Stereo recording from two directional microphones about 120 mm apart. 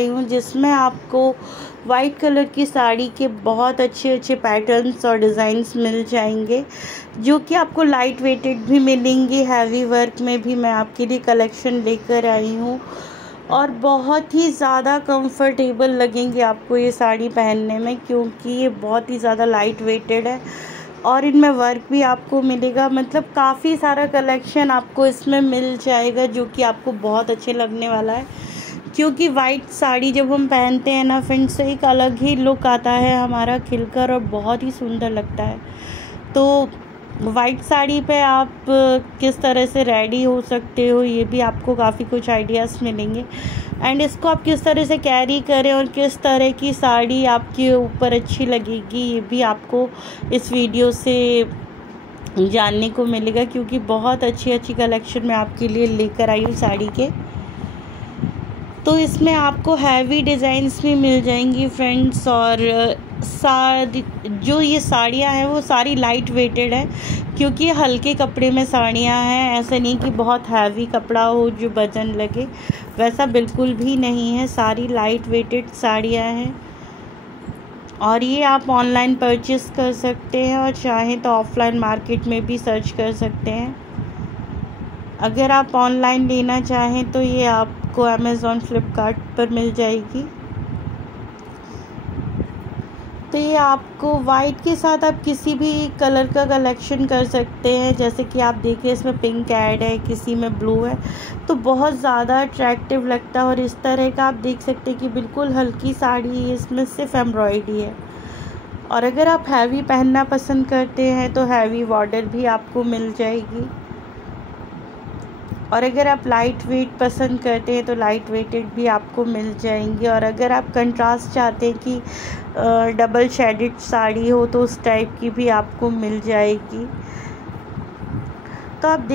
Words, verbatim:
हूँ जिसमें आपको वाइट कलर की साड़ी के बहुत अच्छे अच्छे पैटर्न्स और डिज़ाइंस मिल जाएंगे, जो कि आपको लाइट वेटेड भी मिलेंगे। हैवी वर्क में भी मैं आपके लिए कलेक्शन लेकर आई हूँ और बहुत ही ज़्यादा कंफर्टेबल लगेंगे आपको ये साड़ी पहनने में, क्योंकि ये बहुत ही ज़्यादा लाइट वेटेड है और इनमें वर्क भी आपको मिलेगा। मतलब काफ़ी सारा कलेक्शन आपको इसमें मिल जाएगा जो कि आपको बहुत अच्छे लगने वाला है, क्योंकि वाइट साड़ी जब हम पहनते हैं ना फ्रेंड्स, तो एक अलग ही लुक आता है हमारा खिलकर और बहुत ही सुंदर लगता है। तो वाइट साड़ी पे आप किस तरह से रेडी हो सकते हो, ये भी आपको काफ़ी कुछ आइडियाज़ मिलेंगे। एंड इसको आप किस तरह से कैरी करें और किस तरह की साड़ी आपके ऊपर अच्छी लगेगी, ये भी आपको इस वीडियो से जानने को मिलेगा, क्योंकि बहुत अच्छी अच्छी कलेक्शन मैं आपके लिए लेकर आई हूँ साड़ी के। तो इसमें आपको हैवी डिज़ाइंस भी मिल जाएंगी फ्रेंड्स, और सारी जो ये साड़ियाँ हैं वो सारी लाइट वेटेड है, क्योंकि हल्के कपड़े में साड़ियाँ हैं। ऐसे नहीं कि बहुत हैवी कपड़ा हो जो वजन लगे, वैसा बिल्कुल भी नहीं है। सारी लाइट वेटेड साड़ियाँ हैं और ये आप ऑनलाइन परचेस कर सकते हैं और चाहें तो ऑफलाइन मार्केट में भी सर्च कर सकते हैं। अगर आप ऑनलाइन लेना चाहें तो ये आपको अमेज़ॉन फ्लिपकार्ट पर मिल जाएगी। तो ये आपको वाइट के साथ आप किसी भी कलर का कलेक्शन कर सकते हैं, जैसे कि आप देखिए इसमें पिंक ऐड है, किसी में ब्लू है, तो बहुत ज़्यादा अट्रैक्टिव लगता है। और इस तरह का आप देख सकते हैं कि बिल्कुल हल्की साड़ी है, इसमें सिर्फ एम्ब्रॉयडरी है। और अगर आप हैवी पहनना पसंद करते हैं तो हैवी बॉर्डर भी आपको मिल जाएगी, और अगर आप लाइट वेट पसंद करते हैं तो लाइट वेटेड भी आपको मिल जाएंगी। और अगर आप कंट्रास्ट चाहते हैं कि डबल शेडेड साड़ी हो तो उस टाइप की भी आपको मिल जाएगी। तो आप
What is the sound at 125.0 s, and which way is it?
A woman's voice, 80° left.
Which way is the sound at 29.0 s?
25° left (ahead or behind).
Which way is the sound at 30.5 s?
30° left (ahead or behind).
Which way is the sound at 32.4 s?
5° left (ahead or behind).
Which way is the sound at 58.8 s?
25° left (ahead or behind).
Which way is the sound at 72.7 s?
5° right (ahead or behind).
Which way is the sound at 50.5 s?
25° left (ahead or behind).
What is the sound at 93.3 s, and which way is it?
Speech, 20° left (ahead or behind).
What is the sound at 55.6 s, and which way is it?
A woman's voice, 45° left (ahead or behind).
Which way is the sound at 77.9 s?
5° left (ahead or behind).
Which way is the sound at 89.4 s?
15° left (ahead or behind).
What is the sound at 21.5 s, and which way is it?
A woman's voice, 20° left (ahead or behind).